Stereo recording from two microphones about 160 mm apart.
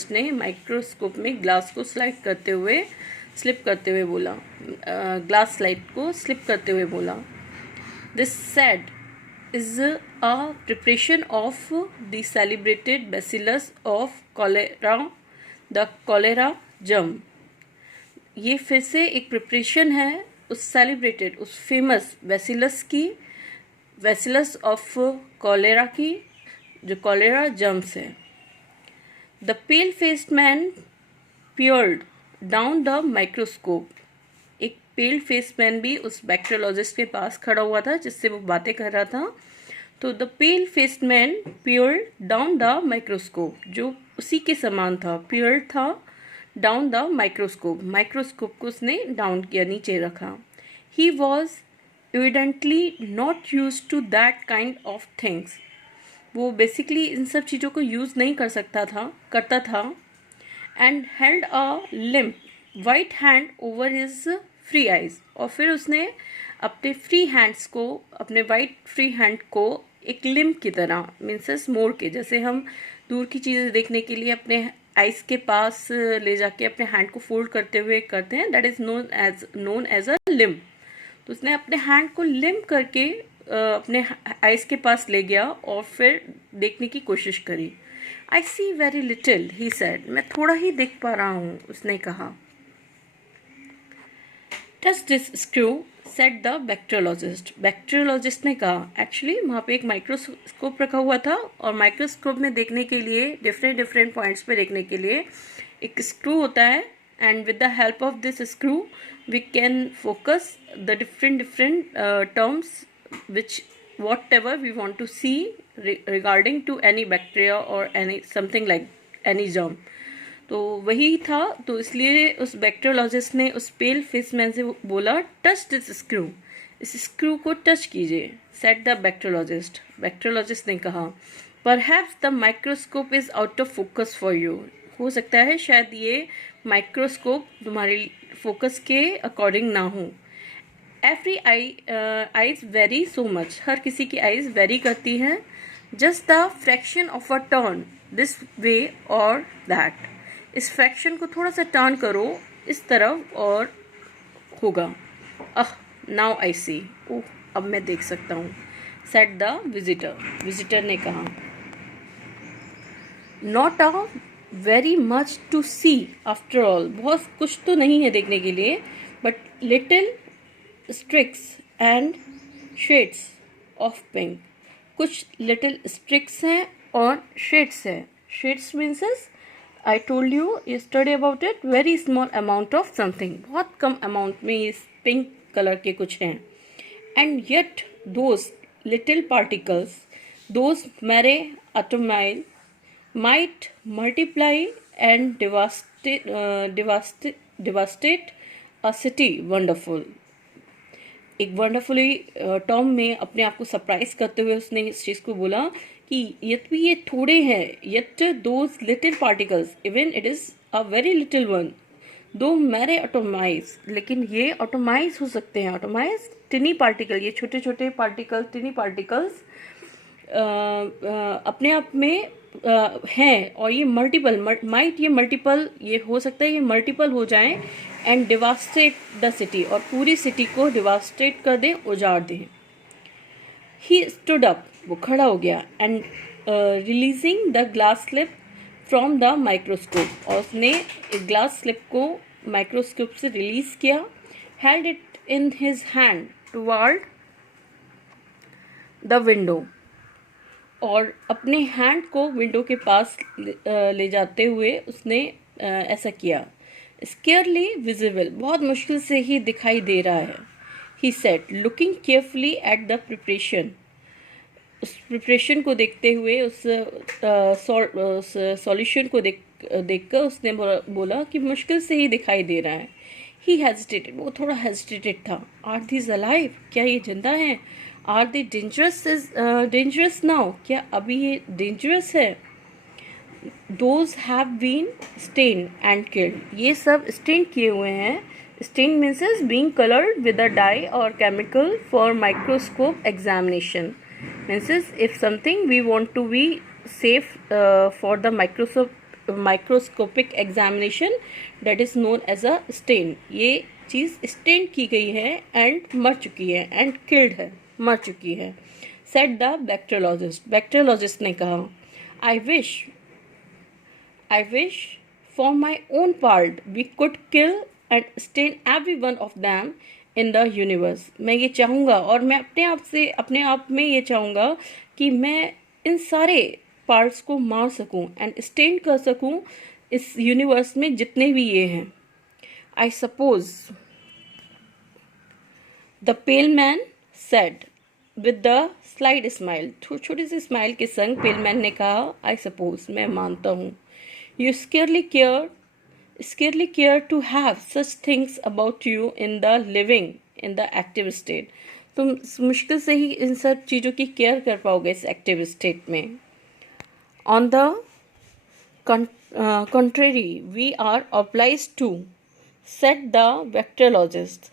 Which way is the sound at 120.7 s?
25° right (ahead or behind).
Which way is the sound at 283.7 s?
40° right (ahead or behind).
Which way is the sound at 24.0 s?
25° right (ahead or behind).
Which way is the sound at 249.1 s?
20° right (ahead or behind).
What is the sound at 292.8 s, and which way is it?
A woman's voice, 10° left (ahead or behind).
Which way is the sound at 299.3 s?
20° right (ahead or behind).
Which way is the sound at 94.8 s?
30° right (ahead or behind).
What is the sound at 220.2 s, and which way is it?
Speech, 30° right (ahead or behind).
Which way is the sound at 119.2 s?
25° right (ahead or behind).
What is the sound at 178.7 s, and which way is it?
Speech, 20° left (ahead or behind).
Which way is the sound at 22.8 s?
25° right (ahead or behind).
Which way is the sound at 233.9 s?
35° right (ahead or behind).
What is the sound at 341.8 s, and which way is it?
A woman's voice, 35° right (ahead or behind).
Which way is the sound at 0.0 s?
25° right (ahead or behind).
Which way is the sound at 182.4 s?
20° left (ahead or behind).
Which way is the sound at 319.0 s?
35° right (ahead or behind).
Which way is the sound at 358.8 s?
20° right (ahead or behind).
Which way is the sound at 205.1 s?
40° right (ahead or behind).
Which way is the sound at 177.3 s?
Centre (ahead or behind).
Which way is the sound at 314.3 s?
35° right (ahead or behind).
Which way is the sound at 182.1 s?
30° left (ahead or behind).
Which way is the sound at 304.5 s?
40° right (ahead or behind).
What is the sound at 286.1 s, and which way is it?
A woman's voice, 30° right (ahead or behind).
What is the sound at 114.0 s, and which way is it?
Speech, 25° right (ahead or behind).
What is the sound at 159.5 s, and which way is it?
A woman's voice, 30° right (ahead or behind).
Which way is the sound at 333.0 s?
25° right (ahead or behind).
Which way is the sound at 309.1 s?
35° right (ahead or behind).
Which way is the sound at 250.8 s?
40° right (ahead or behind).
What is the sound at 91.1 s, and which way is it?
Speech, 15° right (ahead or behind).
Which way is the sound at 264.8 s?
40° right (ahead or behind).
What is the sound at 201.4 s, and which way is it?
Speech, 35° right (ahead or behind).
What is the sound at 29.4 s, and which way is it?
Speech, 25° right (ahead or behind).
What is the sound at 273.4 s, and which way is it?
A woman's voice, 35° right (ahead or behind).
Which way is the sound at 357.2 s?
20° right (ahead or behind).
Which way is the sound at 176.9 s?
10° right (ahead or behind).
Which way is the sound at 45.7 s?
25° right (ahead or behind).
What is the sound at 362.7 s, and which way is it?
Speech, 40° right (ahead or behind).